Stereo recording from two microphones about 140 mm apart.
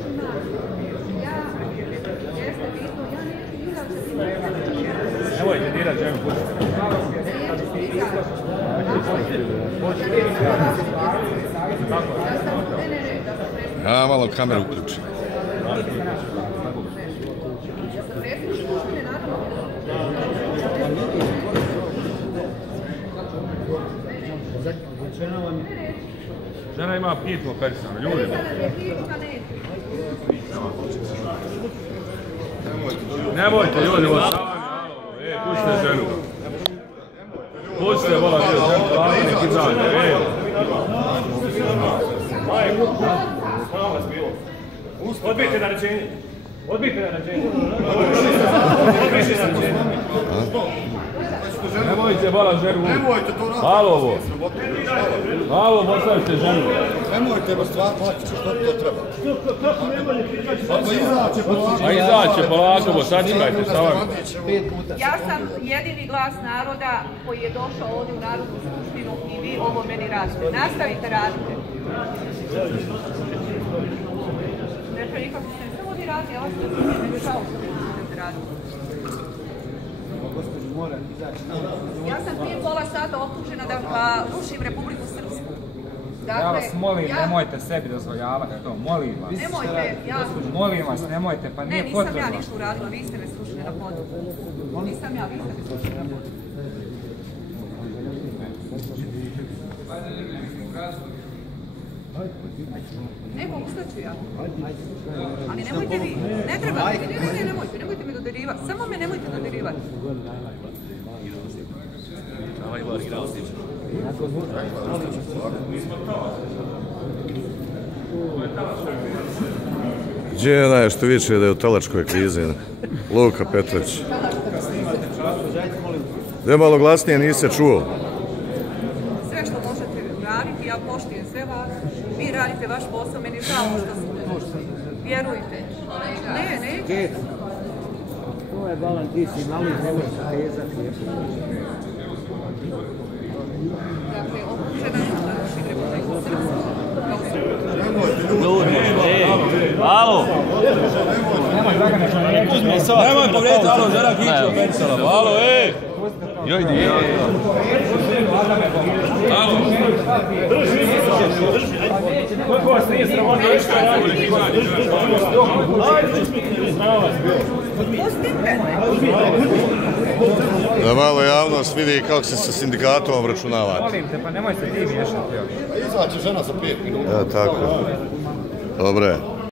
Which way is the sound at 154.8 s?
40° right (ahead or behind).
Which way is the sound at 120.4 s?
5° right (ahead or behind).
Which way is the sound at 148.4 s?
45° right (ahead or behind).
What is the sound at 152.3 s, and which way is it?
A man's voice, 30° right (ahead or behind).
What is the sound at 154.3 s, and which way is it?
A man's voice, 25° right (ahead or behind).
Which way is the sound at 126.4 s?
Centre (ahead or behind).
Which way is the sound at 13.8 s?
50° left (ahead or behind).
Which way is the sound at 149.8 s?
35° right (ahead or behind).